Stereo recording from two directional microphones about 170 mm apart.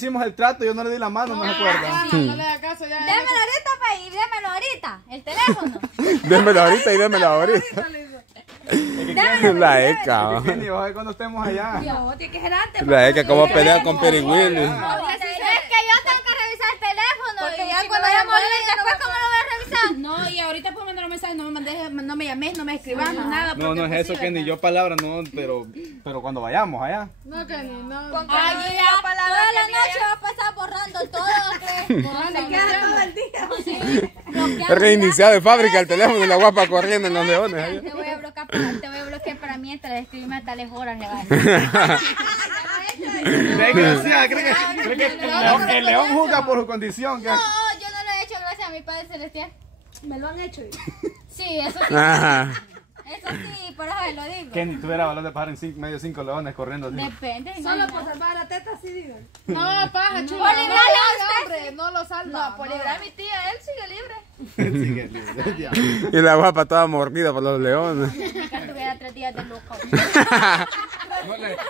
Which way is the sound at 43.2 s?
10° right (ahead or behind).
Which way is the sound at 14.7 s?
50° right (ahead or behind).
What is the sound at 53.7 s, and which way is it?
Speech, 15° left (ahead or behind).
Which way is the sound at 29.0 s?
5° left (ahead or behind).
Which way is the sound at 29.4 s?
30° left (ahead or behind).